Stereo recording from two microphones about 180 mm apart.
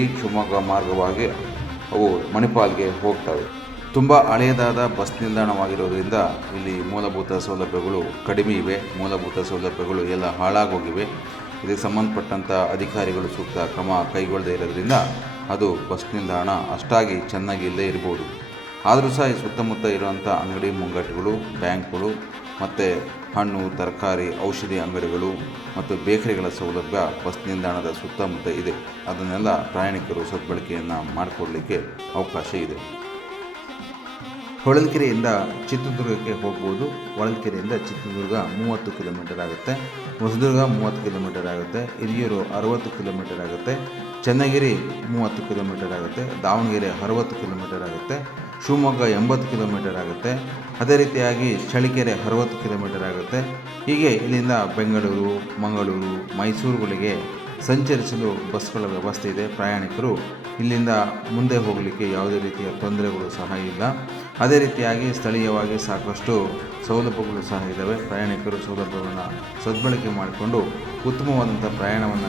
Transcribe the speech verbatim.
ಶಿವಮೊಗ್ಗ ಮಾರ್ಗವಾಗಿ ಅವು ಮಣಿಪಾಲ್ಗೆ ಹೋಗ್ತವೆ. ತುಂಬ ಹಳೆಯದಾದ ಬಸ್ ನಿಲ್ದಾಣವಾಗಿರೋದ್ರಿಂದ ಇಲ್ಲಿ ಮೂಲಭೂತ ಸೌಲಭ್ಯಗಳು ಕಡಿಮೆ ಇವೆ. ಮೂಲಭೂತ ಸೌಲಭ್ಯಗಳು ಎಲ್ಲ ಹಾಳಾಗೋಗಿವೆ. ಇದಕ್ಕೆ ಸಂಬಂಧಪಟ್ಟಂಥ ಅಧಿಕಾರಿಗಳು ಸೂಕ್ತ ಕ್ರಮ ಕೈಗೊಳ್ಳದೇ ಇರೋದ್ರಿಂದ ಅದು ಬಸ್ ನಿಲ್ದಾಣ ಅಷ್ಟಾಗಿ ಚೆನ್ನಾಗಿ ಇಲ್ಲದೇ ಇರ್ಬೋದು. ಆದರೂ ಸಹ ಈ ಸುತ್ತಮುತ್ತ ಇರುವಂಥ ಅಂಗಡಿ ಮುಂಗಟ್ಟುಗಳು, ಬ್ಯಾಂಕ್ಗಳು ಮತ್ತು ಹಣ್ಣು ತರಕಾರಿ ಔಷಧಿ ಅಂಗಡಿಗಳು ಮತ್ತು ಬೇಕರಿಗಳ ಸೌಲಭ್ಯ ಬಸ್ ನಿಲ್ದಾಣದ ಸುತ್ತಮುತ್ತ ಇದೆ. ಅದನ್ನೆಲ್ಲ ಪ್ರಯಾಣಿಕರು ಸದ್ಬಳಕೆಯನ್ನು ಮಾಡಿಕೊಡಲಿಕ್ಕೆ ಅವಕಾಶ ಇದೆ. ಹೊಳಲ್ಕೆರೆಯಿಂದ ಚಿತ್ರದುರ್ಗಕ್ಕೆ ಹೋಗ್ಬೋದು. ಹೊಳಲ್ಕೆರೆಯಿಂದ ಚಿತ್ರದುರ್ಗ ಮೂವತ್ತು ಕಿಲೋಮೀಟರ್ ಆಗುತ್ತೆ. ಹೊಸದುರ್ಗ ಮೂವತ್ತು ಕಿಲೋಮೀಟರ್ ಆಗುತ್ತೆ. ಹಿರಿಯೂರು ಅರವತ್ತು ಕಿಲೋಮೀಟರ್ ಆಗುತ್ತೆ. ಚನ್ನಗಿರಿ ಮೂವತ್ತು ಕಿಲೋಮೀಟರ್ ಆಗುತ್ತೆ. ದಾವಣಗೆರೆ ಅರವತ್ತು ಕಿಲೋಮೀಟರ್ ಆಗುತ್ತೆ. ಶಿವಮೊಗ್ಗ ಎಂಬತ್ತು ಕಿಲೋಮೀಟರ್ ಆಗುತ್ತೆ. ಅದೇ ರೀತಿಯಾಗಿ ಚಳ್ಳಕೆರೆ ಅರವತ್ತು ಕಿಲೋಮೀಟರ್ ಆಗುತ್ತೆ. ಹೀಗೆ ಇಲ್ಲಿಂದ ಬೆಂಗಳೂರು, ಮಂಗಳೂರು, ಮೈಸೂರುಗಳಿಗೆ ಸಂಚರಿಸಲು ಬಸ್ಗಳ ವ್ಯವಸ್ಥೆ ಇದೆ. ಪ್ರಯಾಣಿಕರು ಇಲ್ಲಿಂದ ಮುಂದೆ ಹೋಗಲಿಕ್ಕೆ ಯಾವುದೇ ರೀತಿಯ ತೊಂದರೆಗಳು ಸಹ ಇಲ್ಲ. ಅದೇ ರೀತಿಯಾಗಿ ಸ್ಥಳೀಯವಾಗಿ ಸಾಕಷ್ಟು ಸೌಲಭ್ಯಗಳು ಸಹ ಇದ್ದಾವೆ. ಪ್ರಯಾಣಿಕರು ಸೌಲಭ್ಯವನ್ನು ಸದ್ಬಳಕೆ ಮಾಡಿಕೊಂಡು ಉತ್ತಮವಾದಂಥ ಪ್ರಯಾಣವನ್ನು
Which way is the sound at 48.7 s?
Centre (ahead or behind).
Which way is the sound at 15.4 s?
Centre (ahead or behind).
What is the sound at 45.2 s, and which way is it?
A man's voice, centre (ahead or behind).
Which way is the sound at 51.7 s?
5° left (ahead or behind).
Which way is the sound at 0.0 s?
10° left (ahead or behind).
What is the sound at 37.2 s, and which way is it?
A man's voice, centre (ahead or behind).